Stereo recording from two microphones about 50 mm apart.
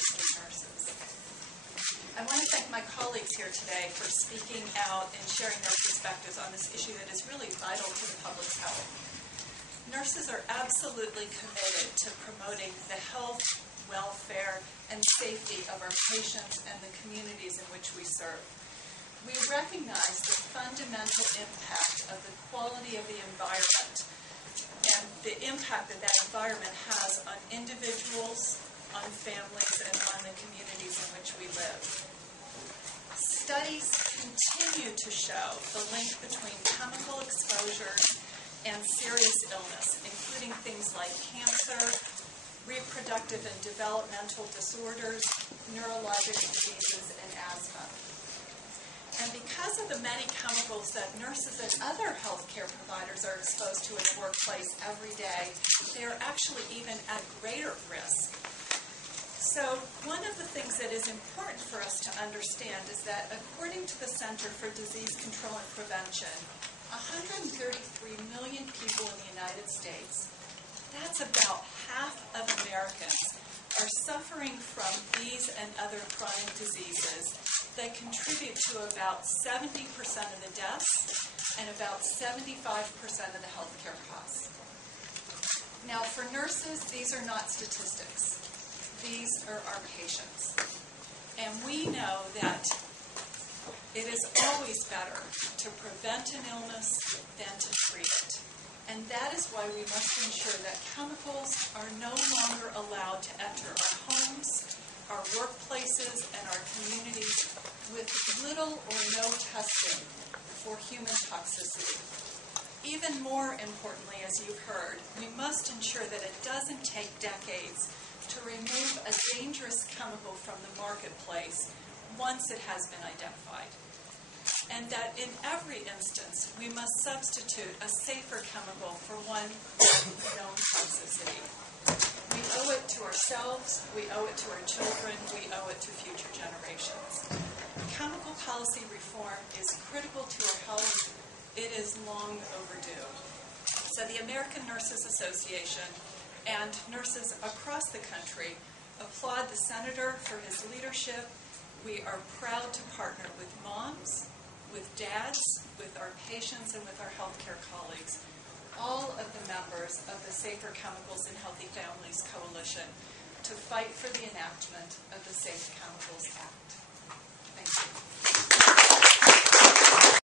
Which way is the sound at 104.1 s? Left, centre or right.
Centre.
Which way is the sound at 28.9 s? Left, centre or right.
Centre.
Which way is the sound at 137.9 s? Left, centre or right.
Centre.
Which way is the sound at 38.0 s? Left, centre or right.
Left.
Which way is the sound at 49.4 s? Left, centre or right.
Centre.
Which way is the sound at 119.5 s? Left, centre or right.
Centre.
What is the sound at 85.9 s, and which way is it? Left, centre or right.
A woman's voice, centre.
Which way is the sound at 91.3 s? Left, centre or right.
Centre.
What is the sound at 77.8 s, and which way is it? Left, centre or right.
A woman's voice, centre.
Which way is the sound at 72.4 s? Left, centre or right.
Centre.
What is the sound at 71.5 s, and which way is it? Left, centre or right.
Speech, centre.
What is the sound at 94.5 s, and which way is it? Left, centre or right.
A woman's voice, centre.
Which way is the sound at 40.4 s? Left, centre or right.
Centre.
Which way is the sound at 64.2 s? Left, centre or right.
Centre.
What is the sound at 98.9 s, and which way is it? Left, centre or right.
A woman's voice, centre.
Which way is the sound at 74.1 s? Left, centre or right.
Centre.